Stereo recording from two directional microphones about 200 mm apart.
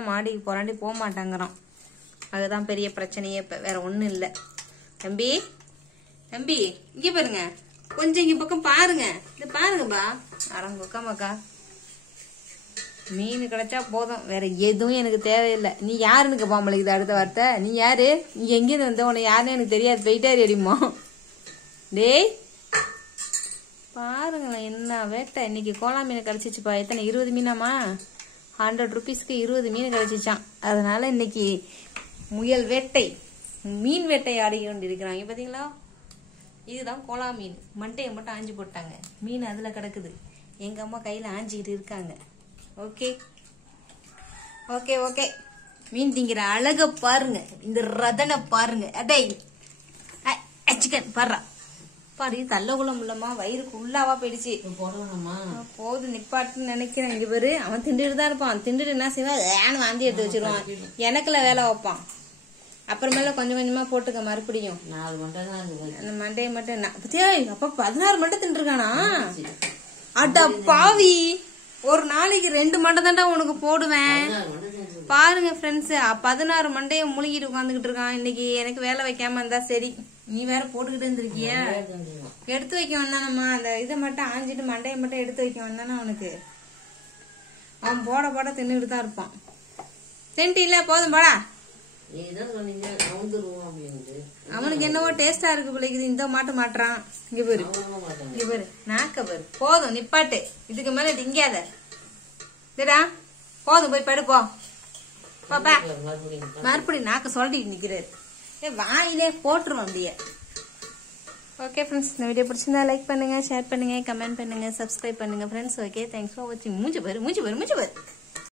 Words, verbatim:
மாடிக்கு போறாண்டி போக மாட்டாங்கறான். அதுதான் பெரிய பிரச்சனையே. இப்ப வேற ஒண்ணும் இல்ல. தம்பி தம்பி இங்க பாருங்க, கொஞ்சம் இங்க பக்கம் பாருங்க. இது பாருங்கப்பா. அரங்கக்கா மீன் கிடைச்சா போதும், வேற எதுவும் எனக்கு தேவையில்லை. நீ யாருன்னு பாம்பளுக்கு இது அடுத்த வார்த்தை. நீ யாரு? நீ எங்கிருந்து வந்த? உன்னை யாருன்னு எனக்கு தெரியாது. போயிட்டாரு அடிமா. டேய் பாருங்களேன் என்ன வேட்டை. இன்னைக்கு கோலா மீன் கிடைச்சிச்சுப்பா. எத்தனை? இருபது மீனாமா? ஹண்ட்ரட் ருபீஸ்க்கு இருபது மீன் கிடைச்சிச்சான். அதனால இன்னைக்கு முயல் வேட்டை, மீன் வேட்டை ஆடி கொண்டிருக்கிறாங்க. பாத்தீங்களா, இதுதான் கோலா மீன். மண்டையை மட்டும் ஆஞ்சி போட்டாங்க. மீன் அதுல கிடக்குது. எங்க அம்மா கையில ஆஞ்சிக்கிட்டு இருக்காங்க. ஓகே ஓகே ஓகே மீன் திங்கிற அழக பாருங்க, இந்த ரதனை பாருங்க. அடே சிக்கன் பாடுறா பாரு. தள்ளக்குள்ள முள்ளமா வயிறுக்கு உள்ளாவா போயிடுச்சு. போது நிப்பாட்டுன்னு நினைக்கிறேன். இது பேரு அவன் திண்டுட்டு தான் இருப்பான். திண்டுட்டு என்ன செய்வான், ஏன்னு வாந்தி எடுத்து வச்சிருவான். எனக்குல வேலை வைப்பான். அப்புறமேல கொஞ்சம் கொஞ்சமா போட்டுக்க மறுபடியும். அந்த மண்டையை மட்டும் அப்ப பதினாறு மட்டும் தின்றுருக்கானா? அட்டா பாவி, ஒரு நாளைக்கு ரெண்டு மண்டை தாண்டா உனக்கு போடுவேன். பாருங்க ஃப்ரெண்ட்ஸ், பதினாறு மண்டைய முழுகிட்டு உட்காந்துக்கிட்டு இருக்கான். இன்னைக்கு எனக்கு வேலை வைக்காம இருந்தா சரி. நீ வேற போட்டுக்கிட்டு இருந்திருக்கிய. எடுத்து வைக்க வந்தானம்மா. அந்த இதை மட்டும் ஆஞ்சிட்டு மண்டையை மட்டும் எடுத்து வைக்க வந்தானா அவனுக்கு. அவன் போட போட தின்னுட்டு தான் இருப்பான். சென்டி இல்ல போதும் போடா. அவனுக்கு என்னவோ டேஸ்டா இருக்கு பிள்ளைக்குது. இந்த மாட்டு மாட்டுறான். இங்க பாரு இங்க பாரு நாக்க பாரு. போதும் நிப்பாட்டு. இதுக்கு மேல திங்காத. சரிடா போதும், போய் படுப்போ. பாப்பா மறுபடியும் நாக்க சொல்லிட்டு நிக்கிறாரு. ஏ வாயிலே போட்டுருவோம் அப்படியே. ஓகே ஃப்ரெண்ட்ஸ், இந்த வீடியோ பிடிச்சிருந்தா லைக் பண்ணுங்க, ஷேர் பண்ணுங்க, கமெண்ட் பண்ணுங்க, சப்ஸ்கிரைப் பண்ணுங்க ஃப்ரெண்ட்ஸ். ஓகே தேங்க்ஸ் ஃபார் வாட்சிங். மூஞ்சி பாரு மூஞ்சி பாரு மூஞ்சி பாரு.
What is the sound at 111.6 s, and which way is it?
Speech, 5° left (ahead or behind).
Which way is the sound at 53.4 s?
10° right (ahead or behind).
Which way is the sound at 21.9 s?
30° left (ahead or behind).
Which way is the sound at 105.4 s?
10° left (ahead or behind).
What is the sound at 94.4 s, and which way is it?
A woman's voice, 15° right (ahead or behind).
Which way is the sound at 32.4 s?
5° right (ahead or behind).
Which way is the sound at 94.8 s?
15° right (ahead or behind).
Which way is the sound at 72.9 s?
Centre (ahead or behind).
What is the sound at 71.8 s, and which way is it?
A woman's voice, centre (ahead or behind).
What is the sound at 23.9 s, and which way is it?
A woman's voice, 30° left (ahead or behind).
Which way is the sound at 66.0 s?
15° right (ahead or behind).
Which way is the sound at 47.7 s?
10° right (ahead or behind).